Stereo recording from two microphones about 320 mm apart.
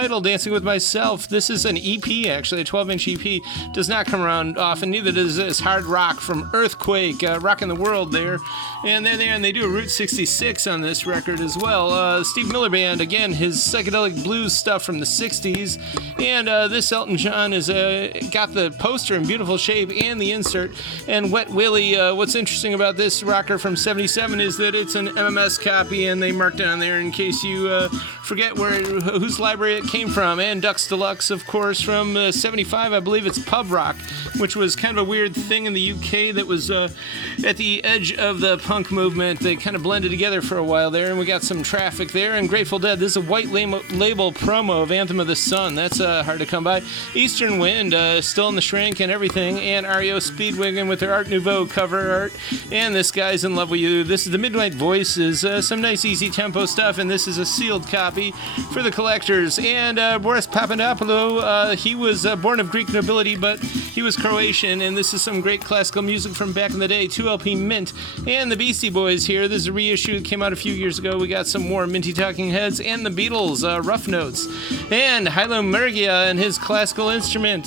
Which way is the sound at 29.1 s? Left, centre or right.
Centre.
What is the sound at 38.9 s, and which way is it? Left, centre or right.
Speech, centre.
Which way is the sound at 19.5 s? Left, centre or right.
Centre.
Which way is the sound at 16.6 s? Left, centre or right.
Centre.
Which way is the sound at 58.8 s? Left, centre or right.
Centre.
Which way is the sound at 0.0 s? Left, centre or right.
Centre.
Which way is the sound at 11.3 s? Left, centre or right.
Centre.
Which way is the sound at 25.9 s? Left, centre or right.
Right.